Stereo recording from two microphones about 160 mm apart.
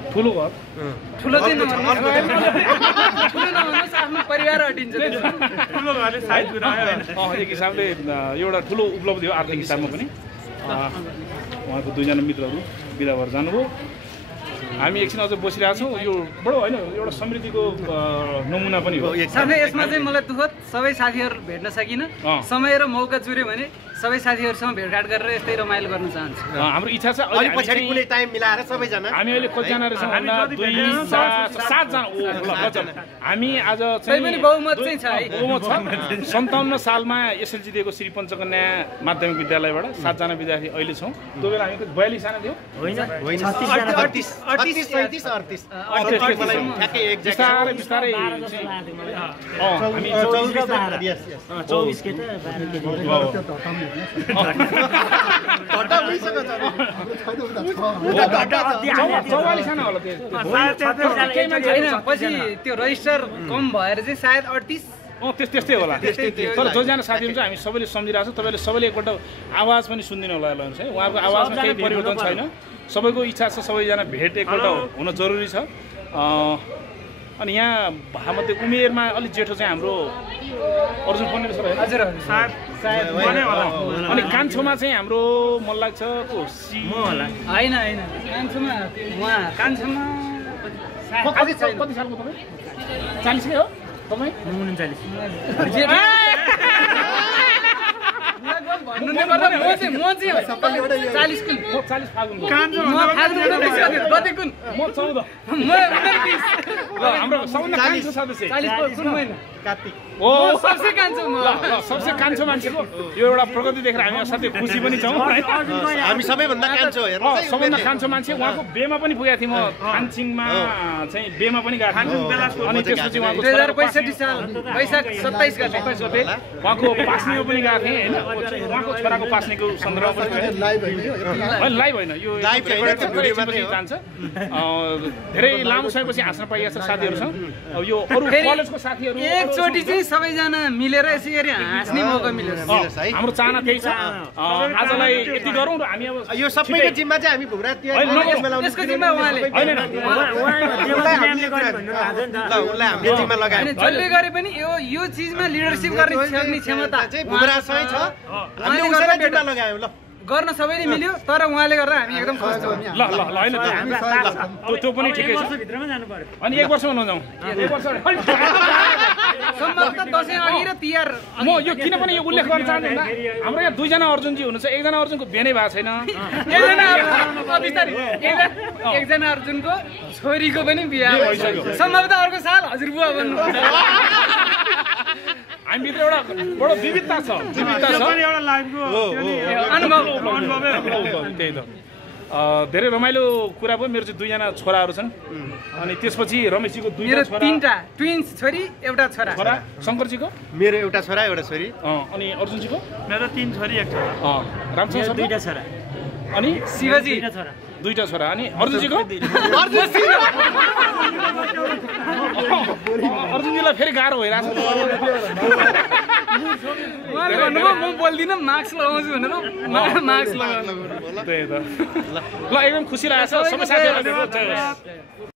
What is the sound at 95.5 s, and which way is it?
Speech, 10° left (ahead or behind).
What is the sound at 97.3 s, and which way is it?
Snicker, 20° left (ahead or behind).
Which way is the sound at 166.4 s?
15° left (ahead or behind).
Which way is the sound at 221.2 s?
20° left (ahead or behind).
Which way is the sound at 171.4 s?
20° left (ahead or behind).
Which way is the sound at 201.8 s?
25° left (ahead or behind).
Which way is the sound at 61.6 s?
10° left (ahead or behind).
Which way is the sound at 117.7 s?
20° left (ahead or behind).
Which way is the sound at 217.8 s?
Centre (ahead or behind).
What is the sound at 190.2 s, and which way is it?
A man's voice, 20° right (ahead or behind).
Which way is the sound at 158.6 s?
5° right (ahead or behind).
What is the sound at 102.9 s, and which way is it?
Speech, centre (ahead or behind).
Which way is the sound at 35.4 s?
15° left (ahead or behind).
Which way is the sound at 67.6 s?
15° left (ahead or behind).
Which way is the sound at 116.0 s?
30° right (ahead or behind).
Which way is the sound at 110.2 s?
25° left (ahead or behind).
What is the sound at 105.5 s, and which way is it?
Speech, 5° left (ahead or behind).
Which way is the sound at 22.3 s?
15° left (ahead or behind).